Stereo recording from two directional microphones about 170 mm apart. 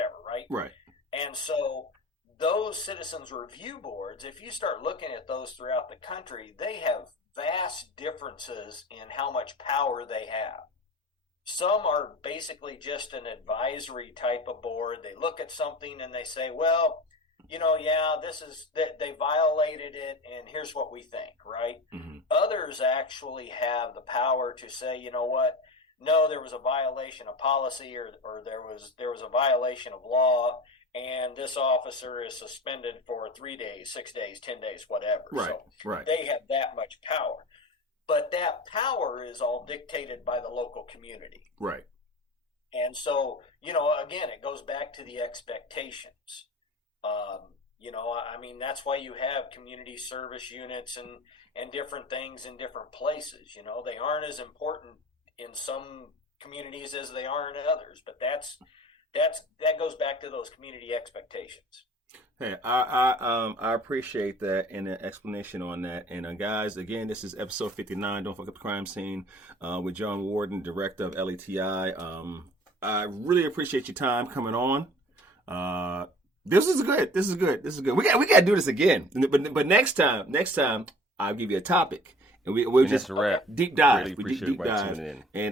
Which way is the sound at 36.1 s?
30° left (ahead or behind).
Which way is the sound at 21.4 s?
30° left (ahead or behind).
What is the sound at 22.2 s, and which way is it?
A man's voice, 30° left (ahead or behind).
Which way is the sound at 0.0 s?
30° left (ahead or behind).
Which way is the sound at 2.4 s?
25° left (ahead or behind).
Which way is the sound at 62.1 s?
10° right (ahead or behind).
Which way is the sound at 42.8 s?
30° left (ahead or behind).